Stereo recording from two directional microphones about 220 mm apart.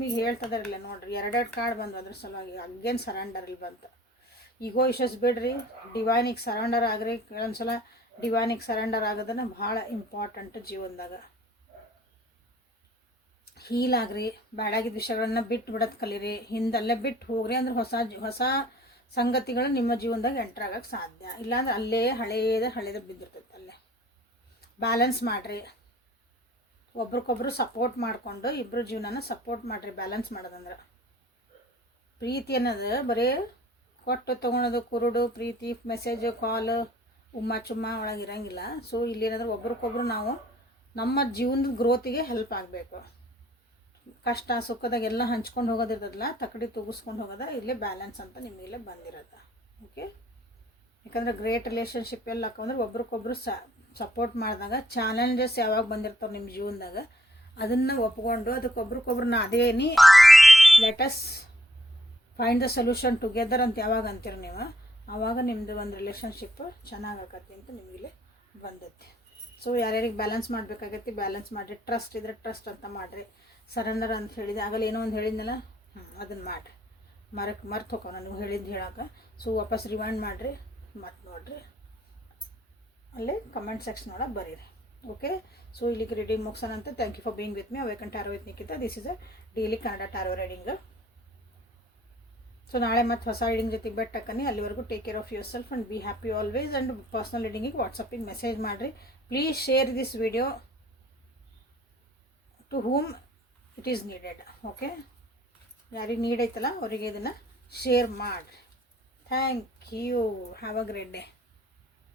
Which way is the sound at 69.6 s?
45° left (ahead or behind).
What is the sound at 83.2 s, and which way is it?
A woman's voice, 45° left (ahead or behind).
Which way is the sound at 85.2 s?
45° left (ahead or behind).